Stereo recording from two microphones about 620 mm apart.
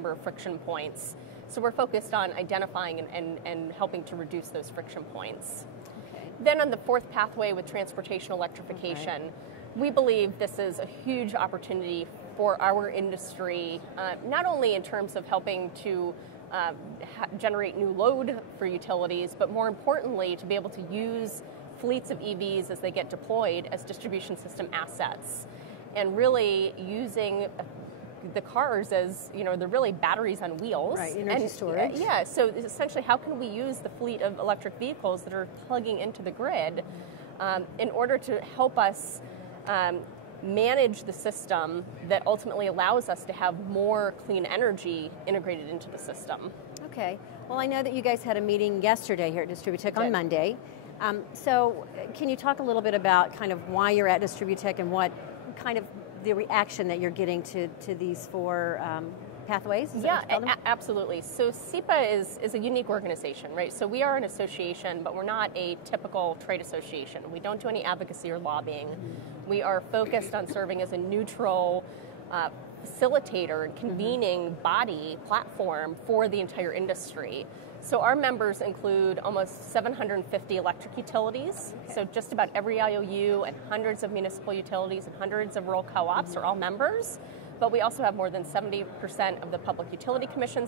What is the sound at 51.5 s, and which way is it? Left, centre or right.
A woman's voice, left.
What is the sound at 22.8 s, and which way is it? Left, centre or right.
A woman's voice, right.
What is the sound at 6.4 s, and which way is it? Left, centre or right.
A woman's voice, right.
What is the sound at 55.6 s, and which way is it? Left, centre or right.
A woman's voice, left.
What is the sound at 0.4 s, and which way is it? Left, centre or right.
A woman's voice, right.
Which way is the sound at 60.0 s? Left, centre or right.
Right.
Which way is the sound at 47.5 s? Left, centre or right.
Left.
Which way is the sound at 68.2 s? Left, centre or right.
Right.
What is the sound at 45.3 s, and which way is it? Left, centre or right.
A woman's voice, right.